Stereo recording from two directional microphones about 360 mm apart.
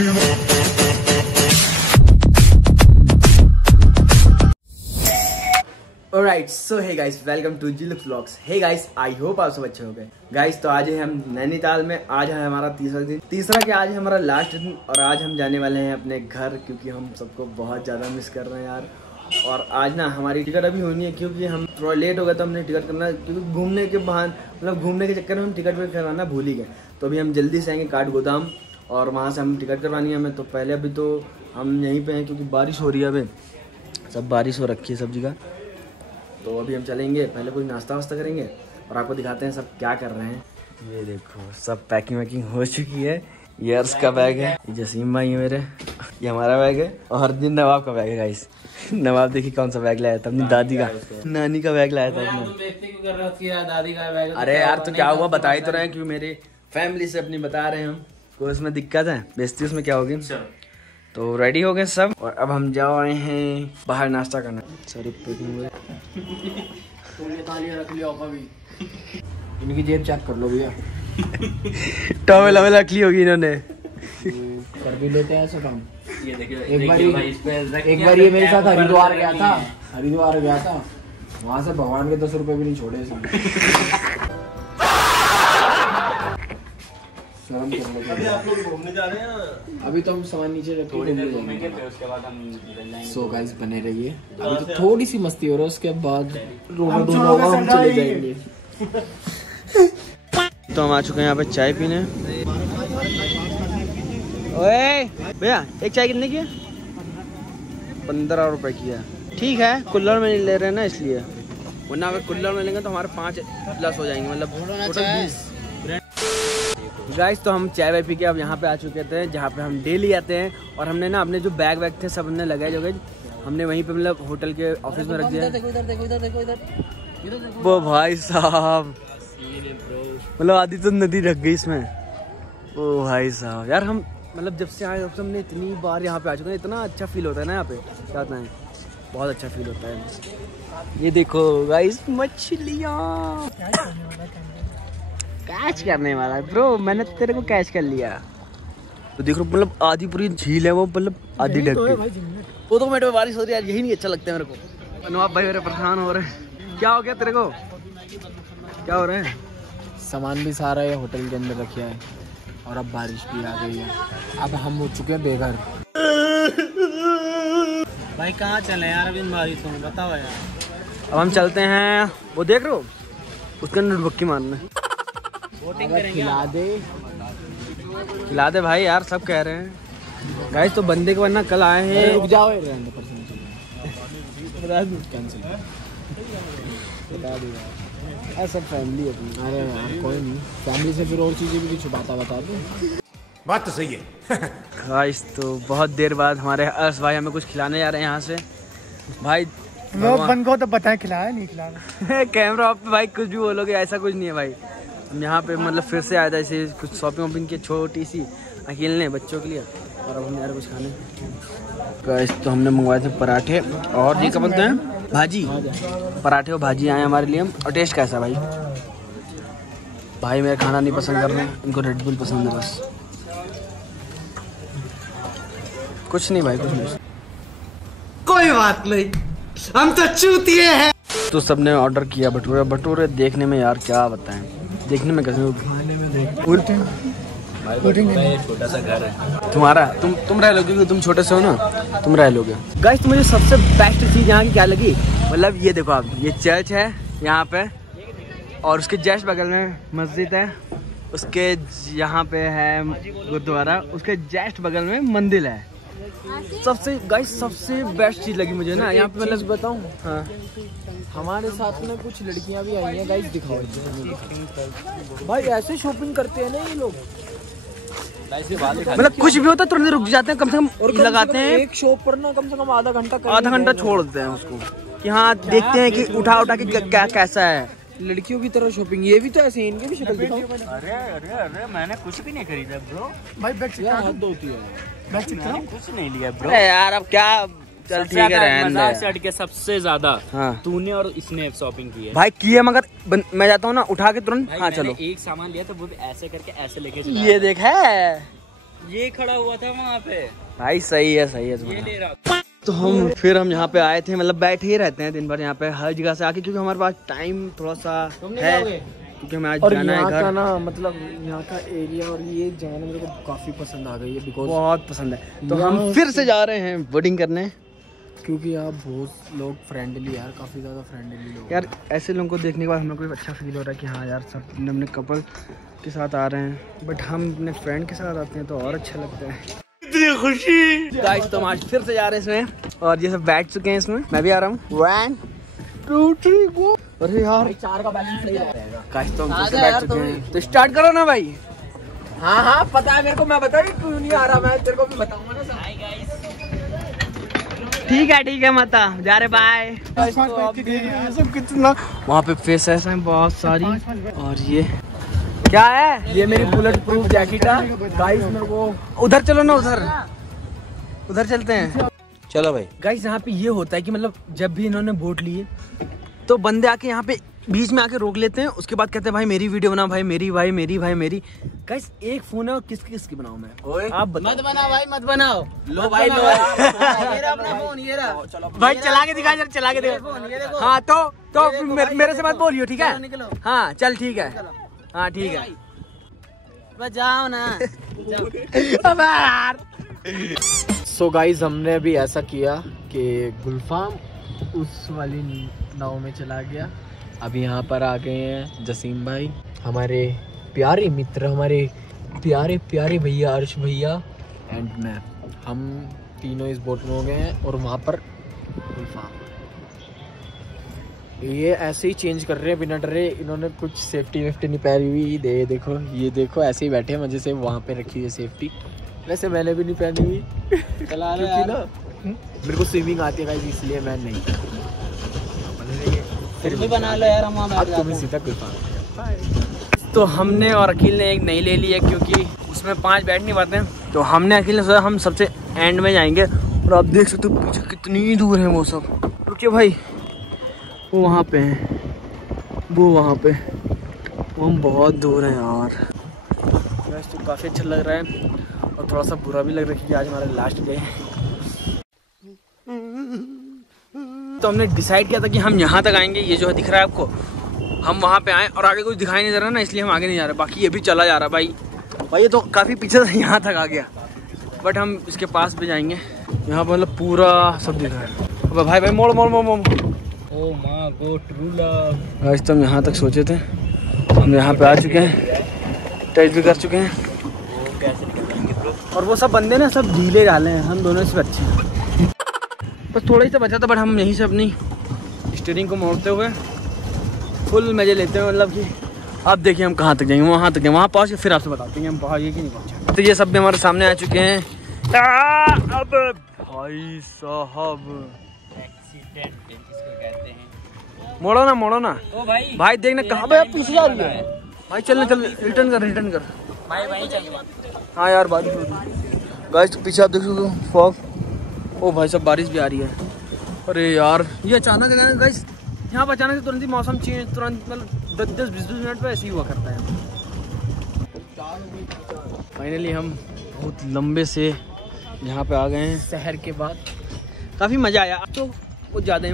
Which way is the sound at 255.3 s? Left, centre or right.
Centre.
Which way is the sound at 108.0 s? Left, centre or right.
Centre.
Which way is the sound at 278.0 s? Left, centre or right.
Right.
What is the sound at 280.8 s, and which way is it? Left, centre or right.
Speech, centre.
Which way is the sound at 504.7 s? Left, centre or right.
Centre.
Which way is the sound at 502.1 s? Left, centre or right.
Right.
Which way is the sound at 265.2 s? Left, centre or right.
Centre.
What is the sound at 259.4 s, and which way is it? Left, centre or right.
A man's voice, centre.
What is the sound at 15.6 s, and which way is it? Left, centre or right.
Speech, centre.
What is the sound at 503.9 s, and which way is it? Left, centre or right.
Speech, right.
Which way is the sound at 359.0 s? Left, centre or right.
Centre.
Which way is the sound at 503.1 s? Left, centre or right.
Centre.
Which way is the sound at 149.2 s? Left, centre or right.
Centre.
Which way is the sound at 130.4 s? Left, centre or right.
Centre.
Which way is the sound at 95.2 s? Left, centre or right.
Centre.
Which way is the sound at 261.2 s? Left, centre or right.
Centre.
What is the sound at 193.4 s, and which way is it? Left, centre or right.
A man's voice, centre.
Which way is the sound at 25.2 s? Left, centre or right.
Centre.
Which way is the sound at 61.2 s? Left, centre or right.
Centre.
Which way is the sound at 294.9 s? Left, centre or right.
Right.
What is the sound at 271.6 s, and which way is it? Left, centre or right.
Speech, right.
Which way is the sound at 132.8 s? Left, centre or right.
Centre.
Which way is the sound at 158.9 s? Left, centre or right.
Centre.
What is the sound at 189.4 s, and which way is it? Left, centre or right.
Speech, centre.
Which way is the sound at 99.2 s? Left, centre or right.
Centre.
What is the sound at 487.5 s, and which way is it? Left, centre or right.
Speech, centre.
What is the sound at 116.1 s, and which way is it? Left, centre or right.
Speech, centre.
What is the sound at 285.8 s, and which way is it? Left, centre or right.
Speech, centre.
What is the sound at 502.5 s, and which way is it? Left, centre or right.
Speech, centre.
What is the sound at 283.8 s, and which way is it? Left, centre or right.
Speech, right.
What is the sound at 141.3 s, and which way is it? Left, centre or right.
Speech, centre.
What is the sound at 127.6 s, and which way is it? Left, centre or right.
A man's voice, centre.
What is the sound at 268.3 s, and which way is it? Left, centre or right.
Speech, centre.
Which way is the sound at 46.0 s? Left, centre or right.
Centre.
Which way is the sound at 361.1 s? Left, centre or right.
Centre.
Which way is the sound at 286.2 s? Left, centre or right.
Centre.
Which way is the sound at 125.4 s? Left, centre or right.
Right.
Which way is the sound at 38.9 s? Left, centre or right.
Centre.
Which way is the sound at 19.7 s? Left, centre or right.
Centre.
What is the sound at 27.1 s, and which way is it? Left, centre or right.
A man's voice, centre.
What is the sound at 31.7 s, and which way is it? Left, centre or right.
A man's voice, centre.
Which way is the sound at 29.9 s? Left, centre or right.
Centre.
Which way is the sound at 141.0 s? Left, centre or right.
Centre.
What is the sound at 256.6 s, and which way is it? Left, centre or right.
Speech, centre.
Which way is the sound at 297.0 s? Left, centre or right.
Centre.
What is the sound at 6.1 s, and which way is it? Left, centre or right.
Speech, centre.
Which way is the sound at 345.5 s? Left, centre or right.
Centre.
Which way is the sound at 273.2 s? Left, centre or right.
Centre.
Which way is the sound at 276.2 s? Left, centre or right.
Centre.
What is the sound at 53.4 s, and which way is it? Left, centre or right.
A man's voice, centre.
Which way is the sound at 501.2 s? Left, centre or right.
Centre.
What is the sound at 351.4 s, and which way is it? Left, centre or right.
Speech, centre.